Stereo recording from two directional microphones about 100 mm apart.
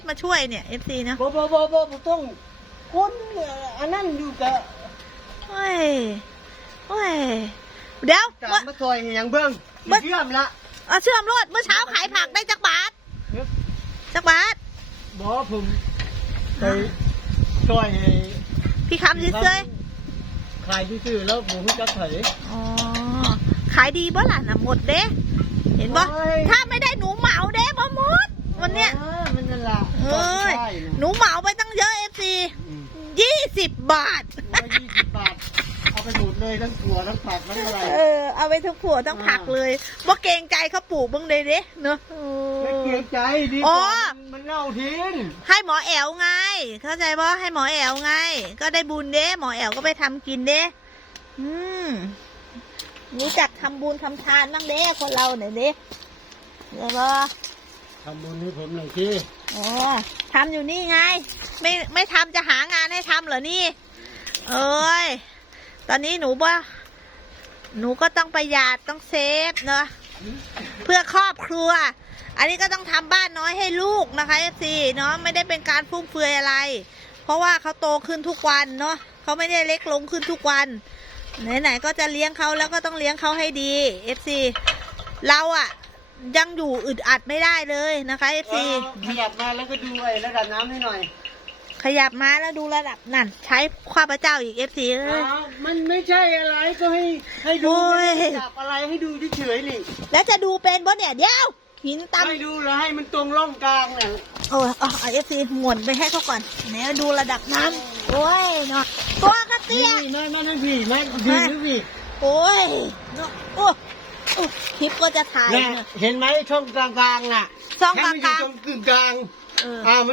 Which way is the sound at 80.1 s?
Centre (ahead or behind).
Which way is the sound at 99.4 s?
Centre (ahead or behind).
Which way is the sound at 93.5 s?
10° right (ahead or behind).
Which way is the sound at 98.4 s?
10° right (ahead or behind).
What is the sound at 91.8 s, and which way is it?
A child's voice, 15° right (ahead or behind).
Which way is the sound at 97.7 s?
20° left (ahead or behind).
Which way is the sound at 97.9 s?
30° left (ahead or behind).